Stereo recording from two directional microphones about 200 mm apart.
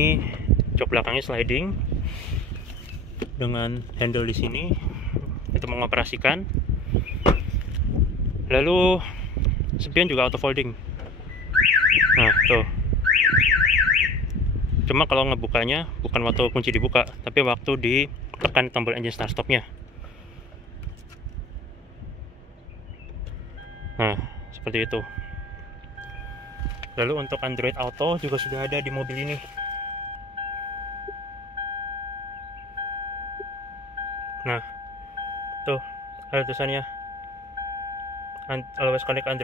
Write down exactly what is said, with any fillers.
Ini jok belakangnya sliding dengan handle di sini itu mengoperasikan. Lalu spion juga auto folding. Nah tuh, cuma kalau ngebukanya bukan waktu kunci dibuka, tapi waktu ditekan tombol engine start stopnya. Nah seperti itu. Lalu untuk Android Auto juga sudah ada di mobil ini. Nah tuh ada tulisannya always connect Android.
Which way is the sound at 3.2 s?
20° left (ahead or behind).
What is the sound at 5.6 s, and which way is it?
Speech, 10° right (ahead or behind).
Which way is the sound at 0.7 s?
Centre (ahead or behind).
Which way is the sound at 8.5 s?
Centre (ahead or behind).